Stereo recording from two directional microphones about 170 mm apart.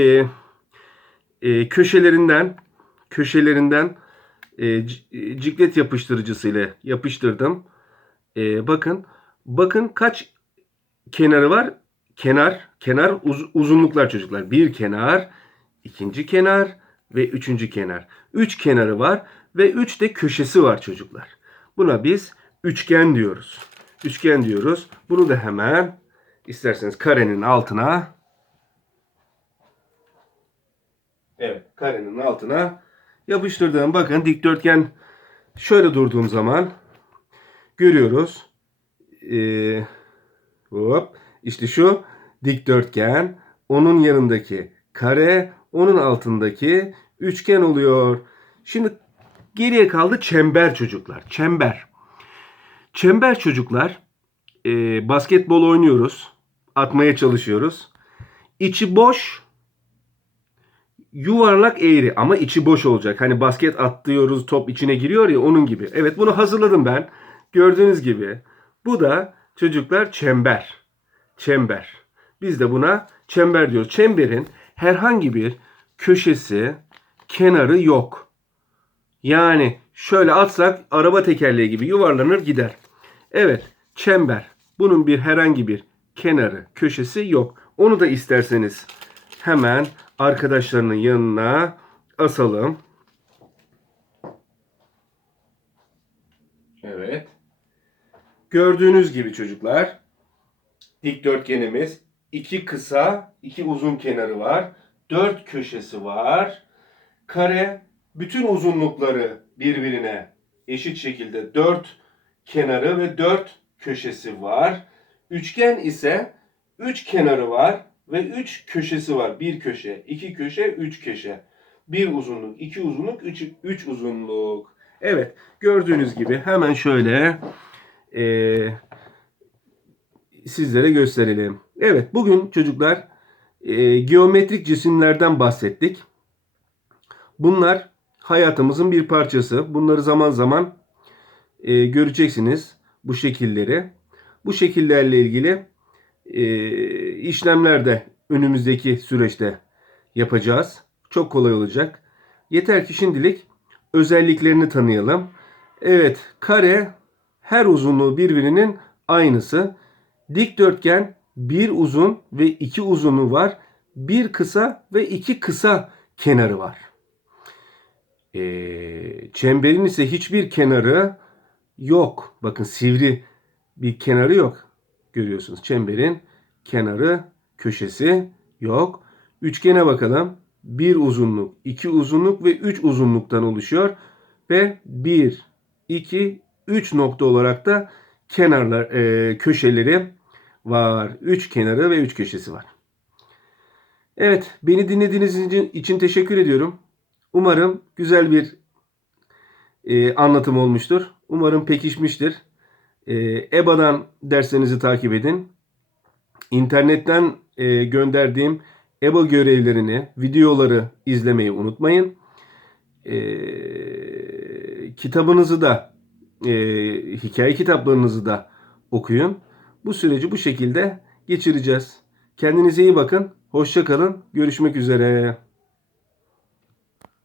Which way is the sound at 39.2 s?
20° right (ahead or behind).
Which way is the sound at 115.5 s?
15° left (ahead or behind).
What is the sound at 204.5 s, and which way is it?
Speech, 20° right (ahead or behind).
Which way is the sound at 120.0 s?
5° left (ahead or behind).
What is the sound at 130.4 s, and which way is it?
Speech, 25° right (ahead or behind).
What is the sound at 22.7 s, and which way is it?
Speech, 10° right (ahead or behind).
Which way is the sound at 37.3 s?
15° right (ahead or behind).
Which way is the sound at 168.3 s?
20° right (ahead or behind).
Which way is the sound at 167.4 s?
25° right (ahead or behind).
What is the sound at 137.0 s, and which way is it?
Speech, 20° right (ahead or behind).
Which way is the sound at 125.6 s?
10° left (ahead or behind).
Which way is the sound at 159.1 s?
25° right (ahead or behind).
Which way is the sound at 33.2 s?
10° left (ahead or behind).